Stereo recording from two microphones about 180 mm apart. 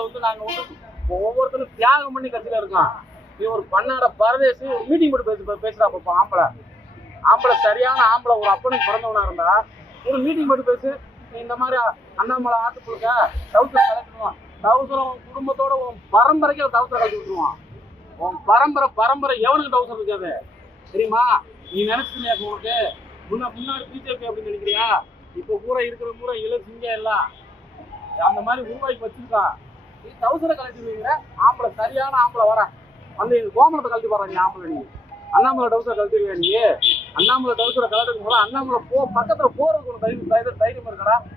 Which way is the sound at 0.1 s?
25° right (ahead or behind).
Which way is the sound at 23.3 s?
Centre (ahead or behind).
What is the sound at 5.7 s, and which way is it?
A man's voice, 5° right (ahead or behind).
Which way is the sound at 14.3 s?
5° right (ahead or behind).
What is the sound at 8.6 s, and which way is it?
A man's voice, 5° right (ahead or behind).